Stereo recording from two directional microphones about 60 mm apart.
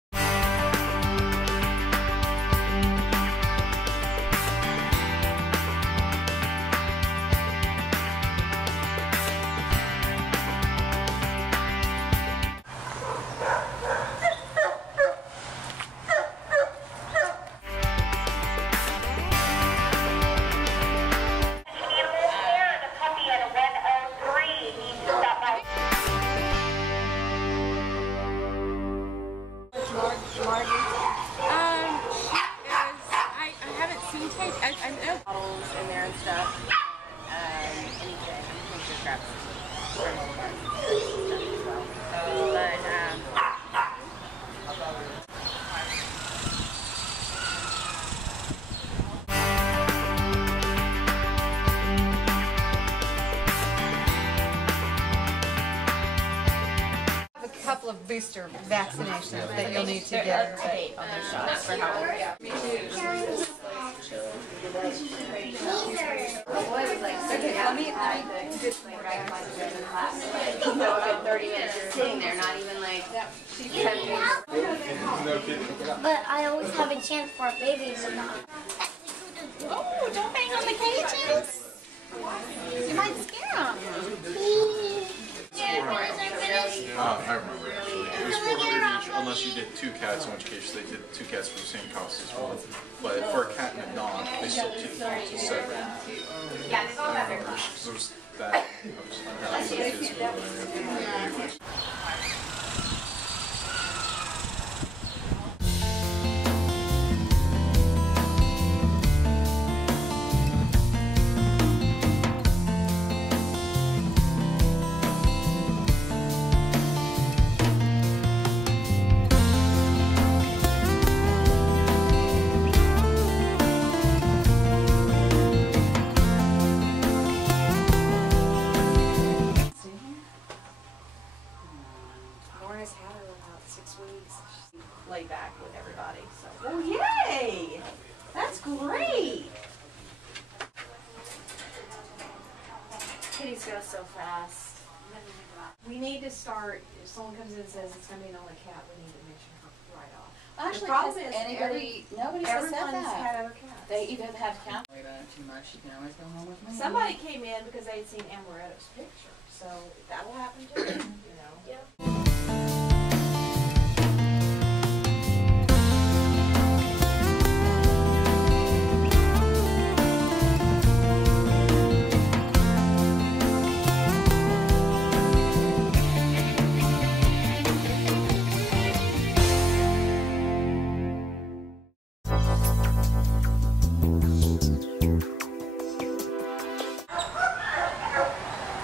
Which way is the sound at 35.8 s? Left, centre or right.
Right.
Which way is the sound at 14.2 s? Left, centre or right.
Right.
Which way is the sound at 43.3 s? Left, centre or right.
Centre.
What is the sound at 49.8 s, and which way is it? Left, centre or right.
Music, centre.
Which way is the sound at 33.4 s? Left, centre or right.
Left.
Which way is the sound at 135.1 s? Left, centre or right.
Centre.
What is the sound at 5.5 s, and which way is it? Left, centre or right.
Music, centre.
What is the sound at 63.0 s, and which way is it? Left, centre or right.
A child's voice, centre.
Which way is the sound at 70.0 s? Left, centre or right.
Centre.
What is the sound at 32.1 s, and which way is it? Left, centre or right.
Dog, left.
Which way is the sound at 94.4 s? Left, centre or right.
Centre.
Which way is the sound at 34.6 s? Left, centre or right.
Left.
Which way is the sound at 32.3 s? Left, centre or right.
Centre.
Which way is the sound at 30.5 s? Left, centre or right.
Centre.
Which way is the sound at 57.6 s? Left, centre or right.
Centre.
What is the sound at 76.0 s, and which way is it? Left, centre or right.
A woman's voice, right.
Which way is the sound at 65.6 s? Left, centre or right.
Right.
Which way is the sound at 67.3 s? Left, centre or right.
Left.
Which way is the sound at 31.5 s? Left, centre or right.
Left.